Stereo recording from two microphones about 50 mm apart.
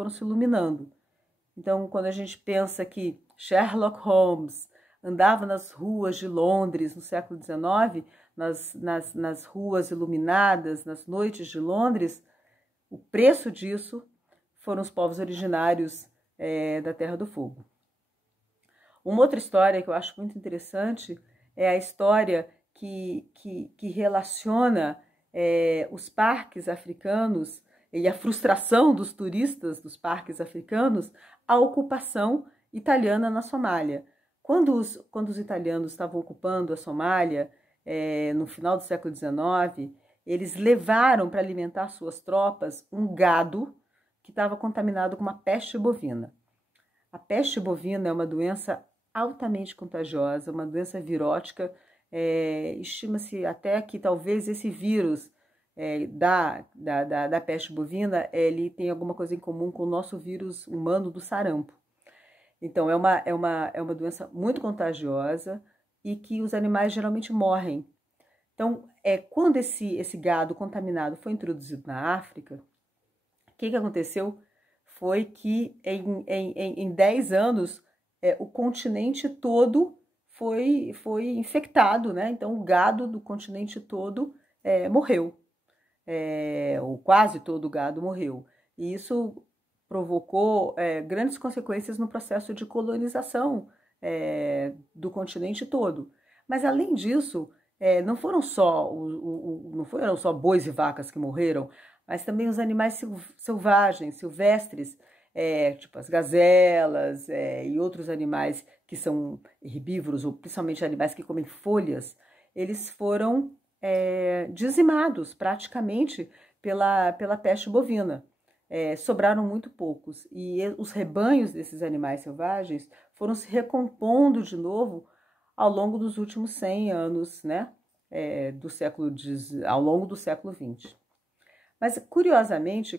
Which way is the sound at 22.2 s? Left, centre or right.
Right.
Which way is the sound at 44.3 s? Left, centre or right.
Right.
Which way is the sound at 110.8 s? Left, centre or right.
Right.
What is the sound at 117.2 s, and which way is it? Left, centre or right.
Speech, right.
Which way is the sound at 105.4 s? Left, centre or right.
Right.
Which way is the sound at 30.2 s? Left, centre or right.
Right.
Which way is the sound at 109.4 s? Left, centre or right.
Right.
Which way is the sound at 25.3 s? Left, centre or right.
Right.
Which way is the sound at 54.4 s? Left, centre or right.
Right.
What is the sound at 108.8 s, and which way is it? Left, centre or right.
Speech, right.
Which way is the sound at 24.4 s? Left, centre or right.
Centre.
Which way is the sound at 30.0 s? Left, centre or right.
Centre.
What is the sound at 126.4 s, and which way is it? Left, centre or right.
Speech, right.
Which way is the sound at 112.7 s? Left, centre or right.
Right.